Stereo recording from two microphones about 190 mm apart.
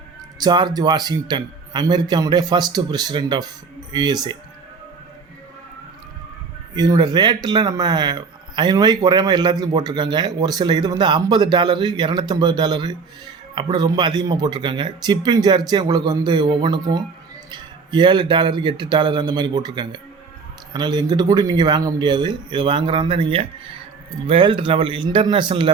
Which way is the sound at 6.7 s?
20° right (ahead or behind).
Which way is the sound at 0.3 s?
20° right (ahead or behind).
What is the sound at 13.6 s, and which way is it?
Speech, 20° right (ahead or behind).